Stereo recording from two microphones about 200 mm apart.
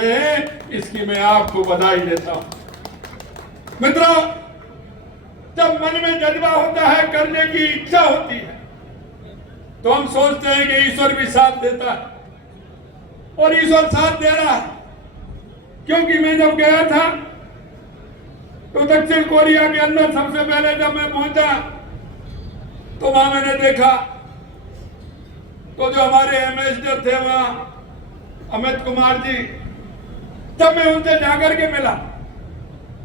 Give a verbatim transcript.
इसकी मैं आपको बधाई देता हूं। मित्रों, जब मन में जज्बा होता है, करने की इच्छा होती है, तो हम सोचते हैं कि ईश्वर भी साथ देता है, और ईश्वर साथ दे रहा है। क्योंकि मैं जब गया था तो दक्षिण कोरिया के अंदर सबसे पहले जब मैं पहुंचा तो वहां मैंने देखा तो जो हमारे एम्बेसडर थे वहां अमित कुमार जी, जब मैं उनसे जाकर के मिला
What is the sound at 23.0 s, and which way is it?
A man's voice, 65° left (ahead or behind).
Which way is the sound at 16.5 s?
65° left (ahead or behind).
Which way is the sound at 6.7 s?
65° left (ahead or behind).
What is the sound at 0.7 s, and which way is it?
A man's voice, 65° left (ahead or behind).